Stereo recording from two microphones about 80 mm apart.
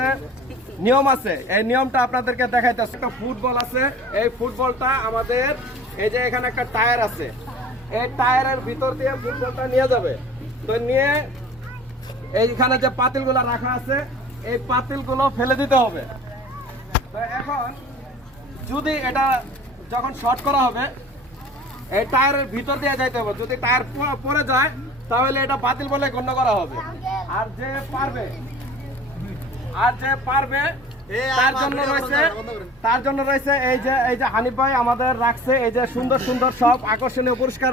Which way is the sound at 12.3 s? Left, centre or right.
Right.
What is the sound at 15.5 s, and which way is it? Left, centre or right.
Speech, right.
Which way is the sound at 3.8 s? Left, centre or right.
Right.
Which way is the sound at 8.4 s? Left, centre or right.
Right.